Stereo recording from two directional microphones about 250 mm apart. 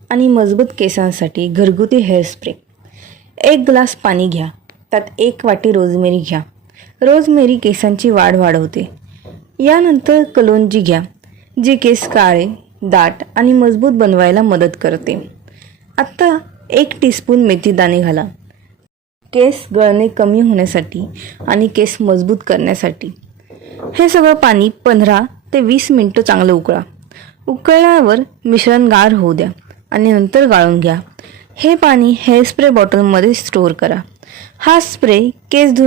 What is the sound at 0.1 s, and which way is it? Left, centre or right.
A woman's voice, right.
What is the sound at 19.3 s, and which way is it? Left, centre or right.
A woman's voice, right.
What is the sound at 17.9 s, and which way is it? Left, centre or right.
A woman's voice, right.